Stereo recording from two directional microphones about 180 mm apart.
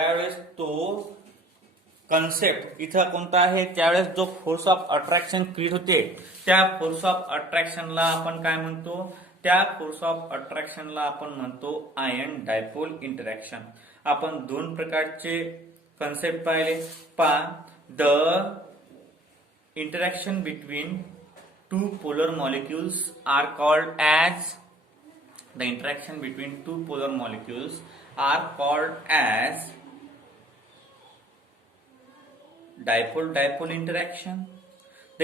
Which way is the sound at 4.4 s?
20° right (ahead or behind).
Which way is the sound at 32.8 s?
10° right (ahead or behind).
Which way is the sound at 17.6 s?
10° right (ahead or behind).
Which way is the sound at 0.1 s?
30° right (ahead or behind).